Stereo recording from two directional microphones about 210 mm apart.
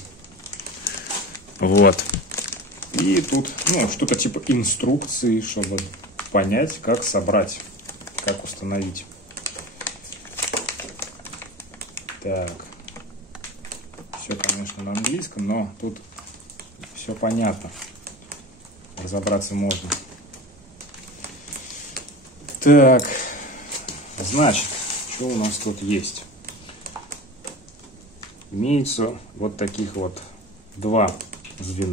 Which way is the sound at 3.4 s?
45° left (ahead or behind).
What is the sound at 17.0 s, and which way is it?
Speech, 40° left (ahead or behind).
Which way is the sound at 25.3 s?
30° left (ahead or behind).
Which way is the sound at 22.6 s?
40° left (ahead or behind).